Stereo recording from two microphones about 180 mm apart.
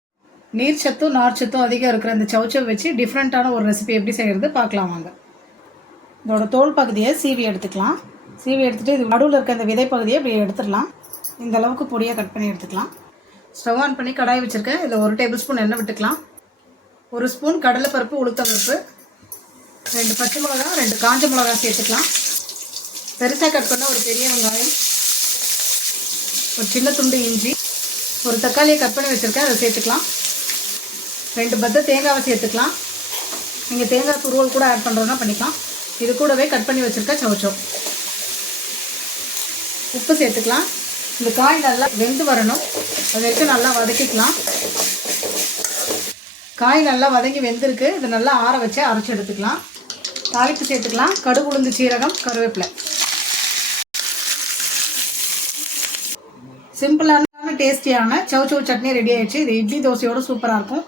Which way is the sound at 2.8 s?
10° right (ahead or behind).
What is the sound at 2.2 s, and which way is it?
Speech, 90° right.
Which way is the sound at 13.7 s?
5° right (ahead or behind).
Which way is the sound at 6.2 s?
30° right (ahead or behind).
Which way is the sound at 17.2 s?
10° right (ahead or behind).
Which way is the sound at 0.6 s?
10° right (ahead or behind).